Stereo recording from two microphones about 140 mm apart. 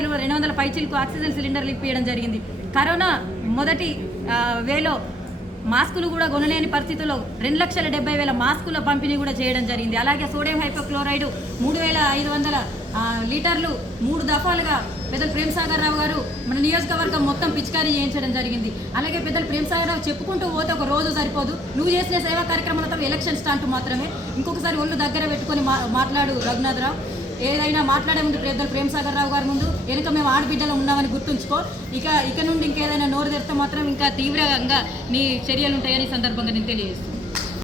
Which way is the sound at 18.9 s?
20° right (ahead or behind).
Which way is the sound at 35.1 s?
70° right (ahead or behind).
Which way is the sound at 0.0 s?
10° right (ahead or behind).